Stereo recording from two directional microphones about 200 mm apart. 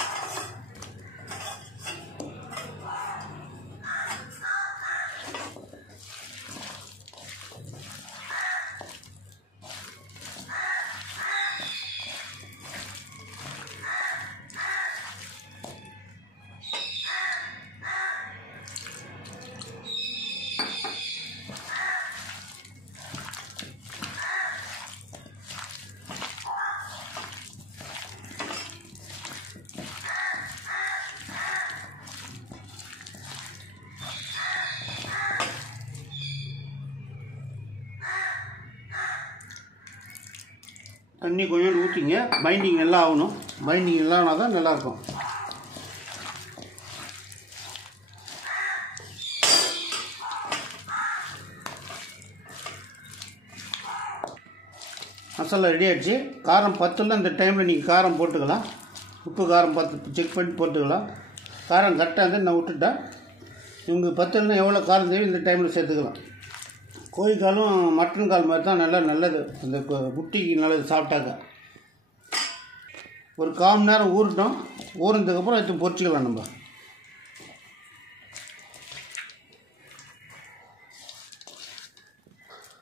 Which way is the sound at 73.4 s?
20° right (ahead or behind).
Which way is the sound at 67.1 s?
20° right (ahead or behind).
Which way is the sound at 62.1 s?
20° right (ahead or behind).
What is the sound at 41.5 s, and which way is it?
Speech, 10° right (ahead or behind).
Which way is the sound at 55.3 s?
20° right (ahead or behind).